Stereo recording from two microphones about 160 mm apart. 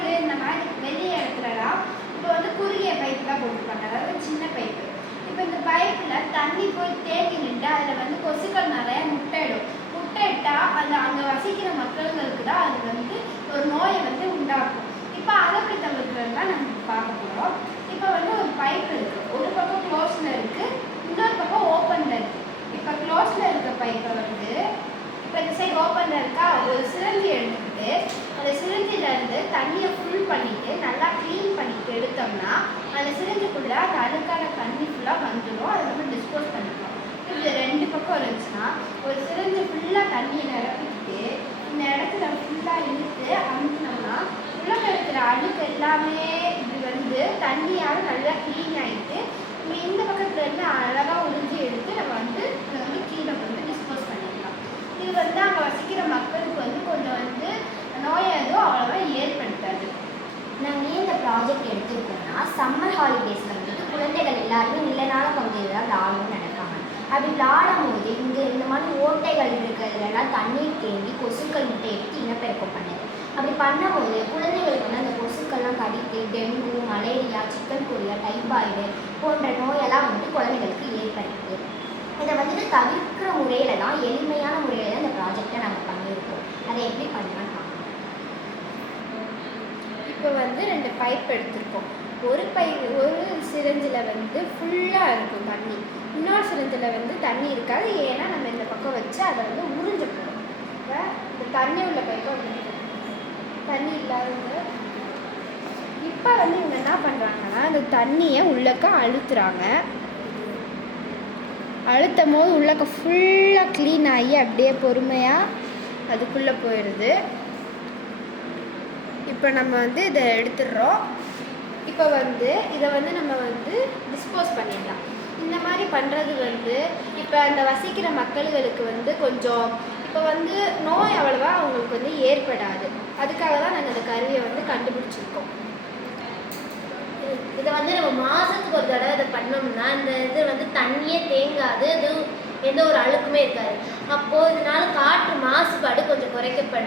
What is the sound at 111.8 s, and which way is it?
Speech, 90° left.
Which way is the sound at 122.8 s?
10° left (ahead or behind).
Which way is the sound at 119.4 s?
90° left.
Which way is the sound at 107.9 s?
90° left.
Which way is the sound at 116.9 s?
90° left.